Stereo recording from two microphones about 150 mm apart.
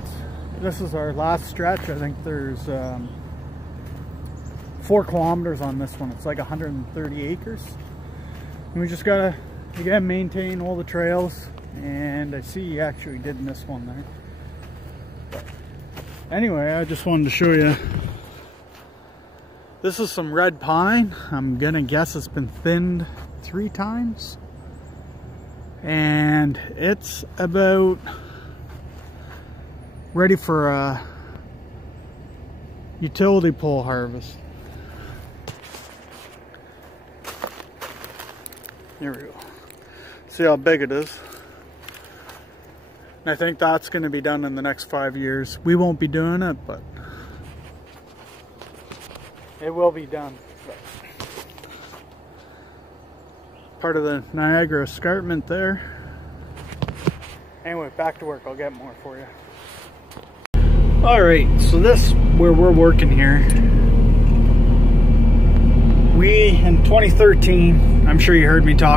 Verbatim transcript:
this is our last stretch. I think there's um, four kilometers on this one. It's like one hundred thirty acres. And we just gotta, again, maintain all the trails. And I see you actually did miss one there. But anyway, I just wanted to show you. This is some red pine. I'm gonna guess it's been thinned three times. And it's about ready for a utility pole harvest. There we go. See how big it is. And I think that's going to be done in the next five years. We won't be doing it, but it will be done. Part of the Niagara Escarpment there. Anyway, back to work. I'll get more for you. Alright, so this where we're working here. We, in twenty thirteen, I'm sure you heard me talk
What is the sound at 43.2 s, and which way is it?
Speech, 30° left (ahead or behind).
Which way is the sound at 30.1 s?
20° left (ahead or behind).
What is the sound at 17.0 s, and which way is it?
Speech, 75° left (ahead or behind).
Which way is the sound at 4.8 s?
15° left (ahead or behind).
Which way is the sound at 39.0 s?
15° left (ahead or behind).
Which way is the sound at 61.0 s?
5° right (ahead or behind).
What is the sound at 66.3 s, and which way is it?
Speech, 40° right (ahead or behind).